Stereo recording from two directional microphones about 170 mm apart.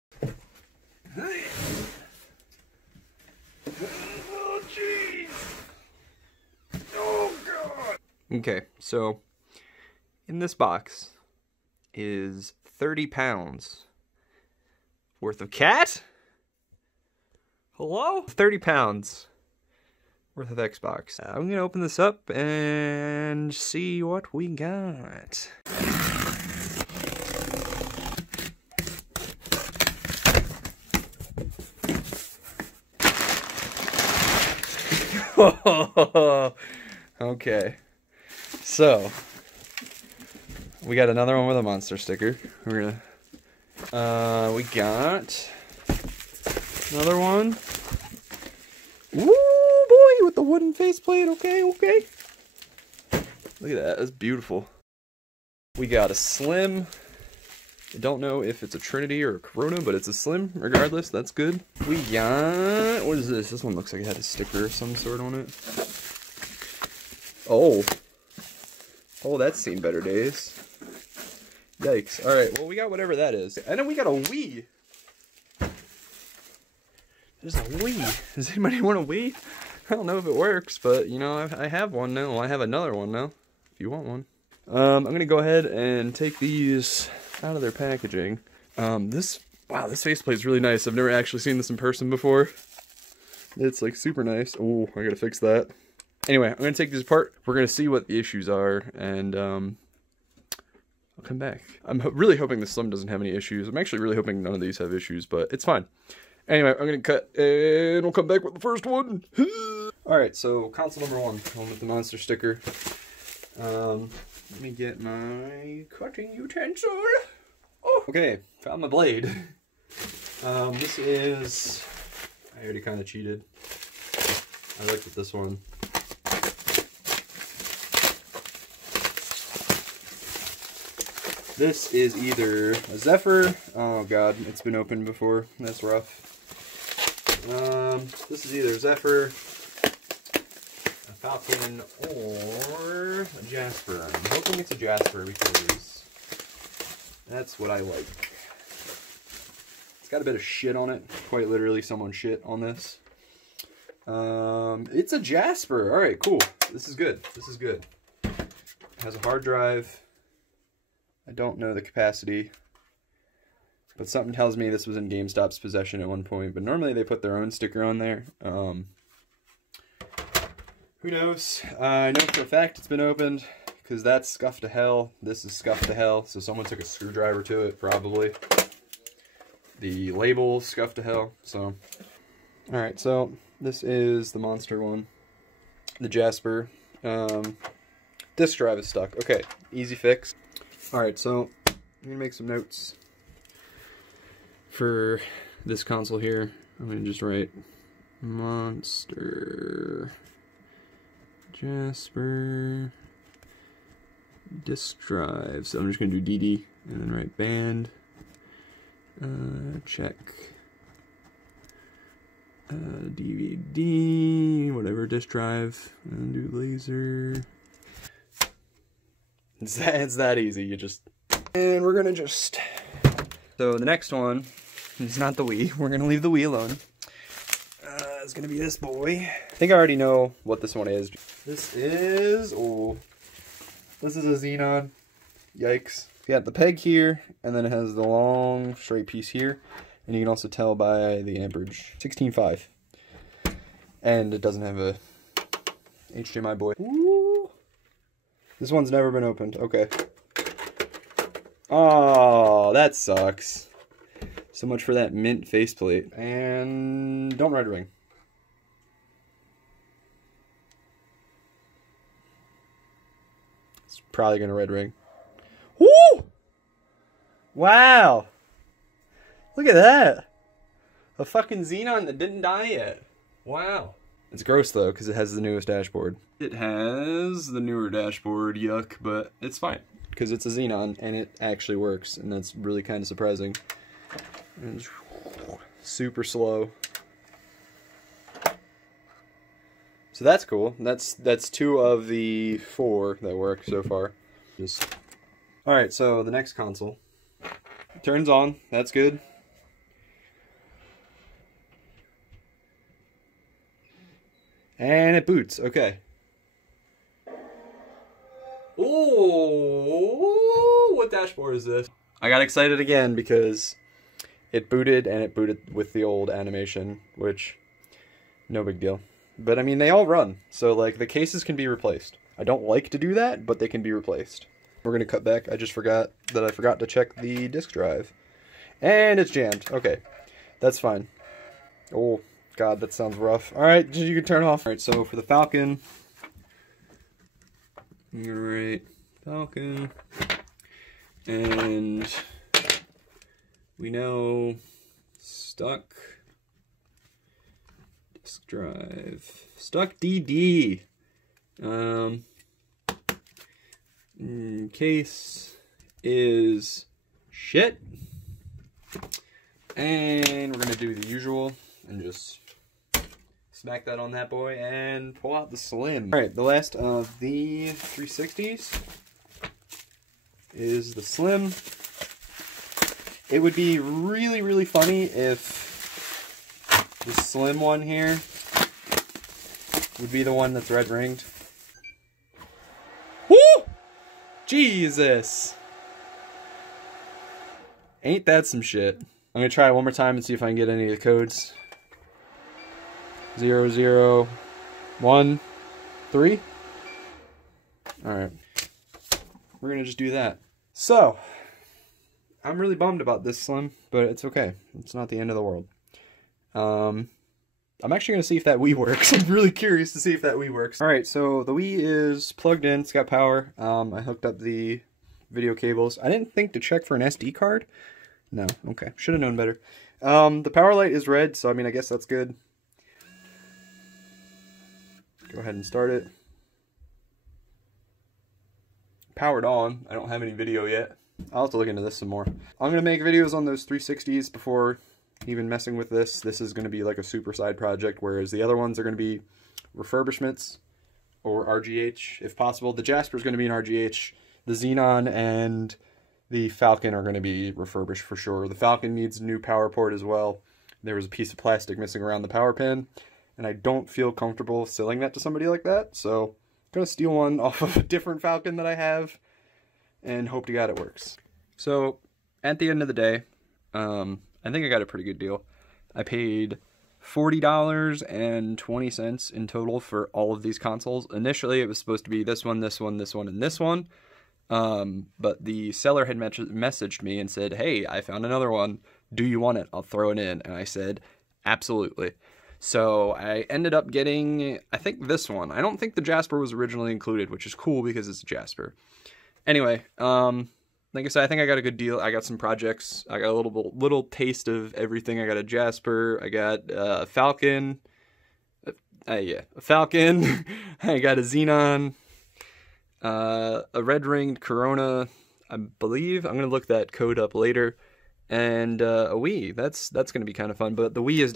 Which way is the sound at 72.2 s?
30° right (ahead or behind).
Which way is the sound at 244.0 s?
30° right (ahead or behind).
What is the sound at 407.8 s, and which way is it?
Speech, 40° right (ahead or behind).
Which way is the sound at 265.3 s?
25° right (ahead or behind).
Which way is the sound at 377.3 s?
45° right (ahead or behind).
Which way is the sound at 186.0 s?
5° right (ahead or behind).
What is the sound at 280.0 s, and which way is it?
Speech, 40° right (ahead or behind).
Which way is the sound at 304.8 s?
50° right (ahead or behind).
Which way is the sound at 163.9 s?
55° right (ahead or behind).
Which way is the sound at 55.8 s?
5° right (ahead or behind).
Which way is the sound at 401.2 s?
50° right (ahead or behind).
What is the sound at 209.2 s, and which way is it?
Speech, 25° left (ahead or behind).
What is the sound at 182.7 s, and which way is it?
Speech, 5° right (ahead or behind).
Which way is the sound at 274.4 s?
35° right (ahead or behind).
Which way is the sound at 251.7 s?
40° right (ahead or behind).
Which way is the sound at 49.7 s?
5° right (ahead or behind).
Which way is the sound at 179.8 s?
60° right (ahead or behind).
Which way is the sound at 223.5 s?
Centre (ahead or behind).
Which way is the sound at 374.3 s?
40° right (ahead or behind).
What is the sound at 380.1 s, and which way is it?
Speech, 35° right (ahead or behind).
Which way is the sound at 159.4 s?
55° right (ahead or behind).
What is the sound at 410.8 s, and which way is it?
Speech, 15° right (ahead or behind).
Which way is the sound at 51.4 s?
45° right (ahead or behind).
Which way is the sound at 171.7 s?
55° right (ahead or behind).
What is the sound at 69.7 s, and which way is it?
Speech, 5° right (ahead or behind).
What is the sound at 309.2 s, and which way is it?
Wail, 65° right (ahead or behind).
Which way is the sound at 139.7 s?
10° right (ahead or behind).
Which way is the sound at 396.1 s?
30° right (ahead or behind).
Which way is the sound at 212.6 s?
25° left (ahead or behind).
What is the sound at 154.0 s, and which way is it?
Speech, 65° right (ahead or behind).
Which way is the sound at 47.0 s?
10° right (ahead or behind).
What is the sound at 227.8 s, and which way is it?
Cap gun, centre (ahead or behind).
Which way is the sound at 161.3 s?
55° right (ahead or behind).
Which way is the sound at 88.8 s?
5° left (ahead or behind).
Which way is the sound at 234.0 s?
55° right (ahead or behind).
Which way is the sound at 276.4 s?
Centre (ahead or behind).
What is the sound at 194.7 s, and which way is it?
Speech, 30° left (ahead or behind).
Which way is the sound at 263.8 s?
35° right (ahead or behind).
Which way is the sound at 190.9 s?
20° left (ahead or behind).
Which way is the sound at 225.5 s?
20° right (ahead or behind).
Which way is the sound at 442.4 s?
35° right (ahead or behind).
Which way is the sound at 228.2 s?
15° right (ahead or behind).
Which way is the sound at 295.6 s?
35° right (ahead or behind).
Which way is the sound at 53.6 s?
5° right (ahead or behind).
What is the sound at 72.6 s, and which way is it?
Speech, 55° right (ahead or behind).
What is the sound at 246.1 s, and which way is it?
Speech, 30° right (ahead or behind).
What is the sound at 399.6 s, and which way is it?
Speech, 50° right (ahead or behind).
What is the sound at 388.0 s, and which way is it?
Speech, 45° right (ahead or behind).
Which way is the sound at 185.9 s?
15° right (ahead or behind).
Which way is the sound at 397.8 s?
25° right (ahead or behind).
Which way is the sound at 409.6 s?
55° right (ahead or behind).